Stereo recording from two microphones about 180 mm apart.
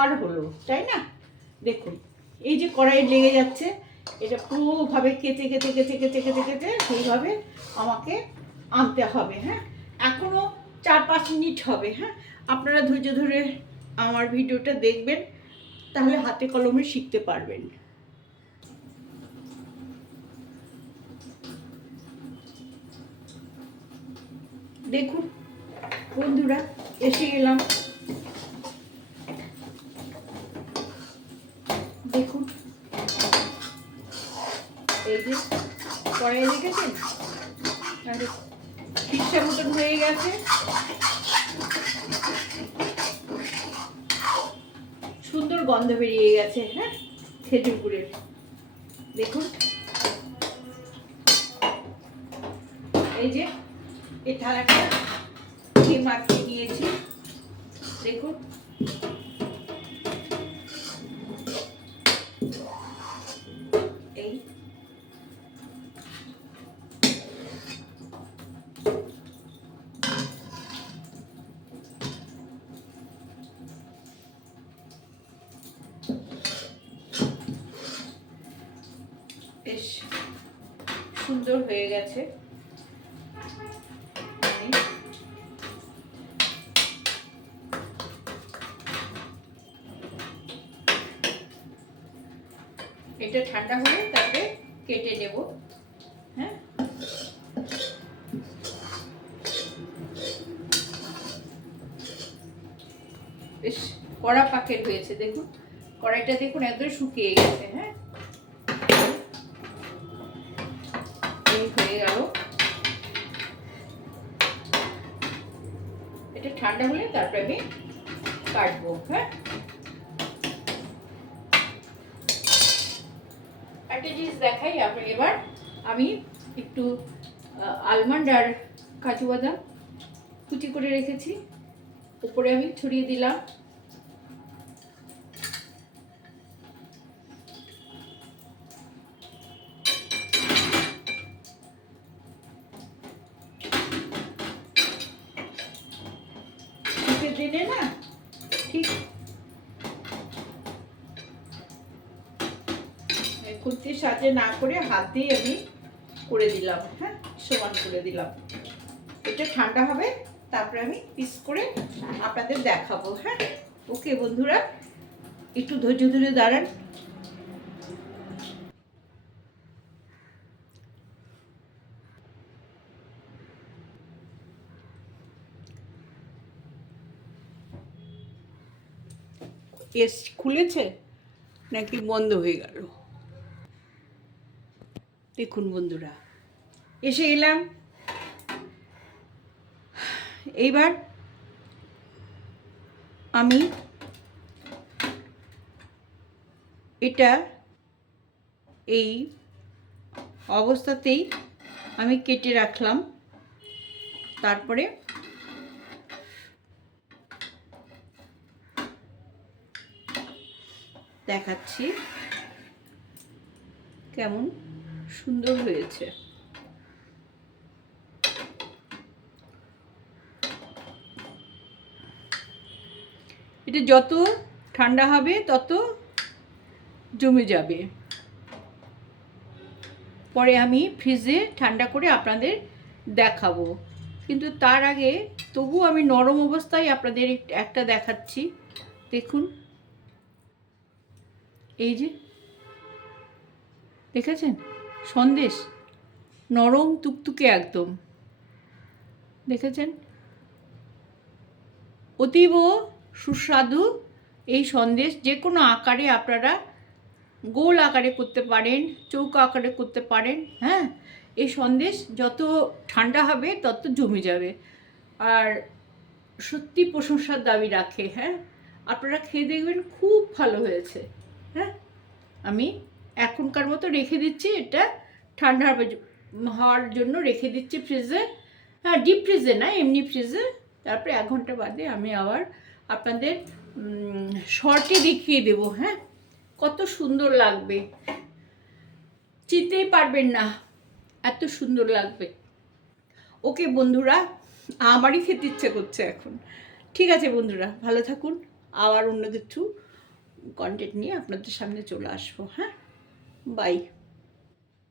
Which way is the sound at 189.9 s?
60° right (ahead or behind).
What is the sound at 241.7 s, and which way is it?
Speech, 65° right (ahead or behind).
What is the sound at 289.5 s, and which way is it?
Speech, 60° right (ahead or behind).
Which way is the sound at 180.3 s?
40° right (ahead or behind).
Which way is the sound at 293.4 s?
65° right (ahead or behind).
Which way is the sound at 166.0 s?
55° right (ahead or behind).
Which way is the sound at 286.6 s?
70° right (ahead or behind).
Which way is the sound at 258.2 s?
65° right (ahead or behind).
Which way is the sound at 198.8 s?
60° right (ahead or behind).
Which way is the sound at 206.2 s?
60° right (ahead or behind).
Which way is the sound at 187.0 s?
70° right (ahead or behind).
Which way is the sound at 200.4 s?
60° right (ahead or behind).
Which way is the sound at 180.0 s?
55° right (ahead or behind).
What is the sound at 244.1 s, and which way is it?
Speech, 60° right (ahead or behind).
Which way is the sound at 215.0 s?
50° right (ahead or behind).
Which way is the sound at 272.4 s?
65° right (ahead or behind).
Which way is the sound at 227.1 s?
55° right (ahead or behind).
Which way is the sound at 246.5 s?
65° right (ahead or behind).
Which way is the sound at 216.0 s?
50° right (ahead or behind).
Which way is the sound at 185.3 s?
55° right (ahead or behind).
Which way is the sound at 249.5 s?
65° right (ahead or behind).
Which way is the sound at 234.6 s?
55° right (ahead or behind).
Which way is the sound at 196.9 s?
60° right (ahead or behind).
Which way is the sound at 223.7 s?
55° right (ahead or behind).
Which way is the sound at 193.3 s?
60° right (ahead or behind).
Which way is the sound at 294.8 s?
60° right (ahead or behind).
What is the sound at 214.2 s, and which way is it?
Speech, 50° right (ahead or behind).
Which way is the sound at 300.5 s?
60° right (ahead or behind).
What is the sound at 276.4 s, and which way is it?
A woman's voice, 75° right (ahead or behind).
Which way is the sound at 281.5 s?
70° right (ahead or behind).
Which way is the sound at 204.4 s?
60° right (ahead or behind).